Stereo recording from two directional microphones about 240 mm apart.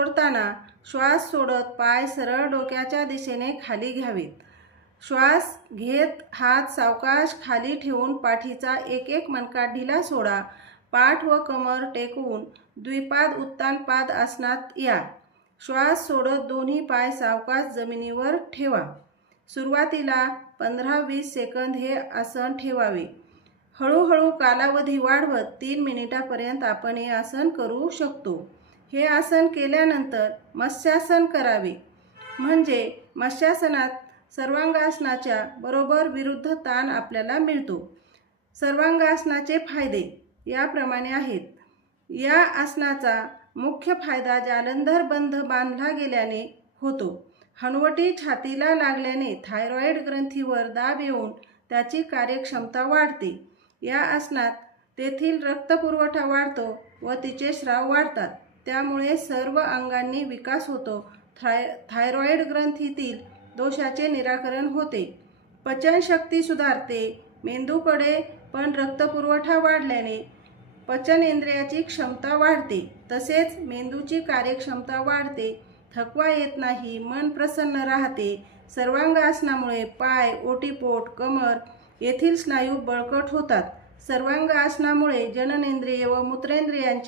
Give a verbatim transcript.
सोडताना श्वास सोडत पाय सरळ डोक्याच्या दिशेने खाली घ्यावेत. श्वास घेत हात सावकाश खाली ठेवून पाठीचा एक एक मणका ढिला सोडा. पाठ व कमर टेकवून द्विपाद उत्तान पाद आसनात या. श्वास सोडत दोन्ही पाय सावकाश जमिनीवर ठेवा. सुरुवातीला पंधरा वीस सेकंद हे आसन ठेवावे. हळूहळू कालावधी वाढवत तीन मिनिटापर्यंत आपण हे आसन करू शकतो. हे आसन केल्यानंतर मत्स्यासन करावे. म्हणजे मत्स्यासनात सर्वांगासनाच्या बरोबर विरुद्ध ताण आपल्याला मिळतो. सर्वांगासनाचे फायदे याप्रमाणे आहेत. या आसनाचा मुख्य फायदा जालंधर बंध बांधला गेल्याने होतो. हनुवटी छातीला लागल्याने थायरॉइड ग्रंथीवर दाब येऊन त्याची कार्यक्षमता वाढते. या आसनात तेथील रक्तपुरवठा वाढतो व तिचे स्राव वाढतात. त्यामुळे सर्व अंगांनी विकास होतो. थाय थायरॉइड ग्रंथीतील दोषाचे निराकरण होते. पचनशक्ती सुधारते. मेंदूकडे पण रक्तपुरवठा वाढल्याने पचन इंद्रियाची क्षमता वाढते. तसेच मेंदूची कार्यक्षमता वाढते. थकवा येत नाही. मन प्रसन्न राहते. सर्वांगासनामुळे पाय, ओटीपोट, कमर येथील स्नायू बळकट होतात. सर्वांगासनामुळे जननेंद्रिय व मूत्रेंद्रियांचे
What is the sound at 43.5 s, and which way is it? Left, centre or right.
A woman's voice, right.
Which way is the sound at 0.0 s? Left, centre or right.
Right.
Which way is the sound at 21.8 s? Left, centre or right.
Right.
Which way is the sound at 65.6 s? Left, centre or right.
Right.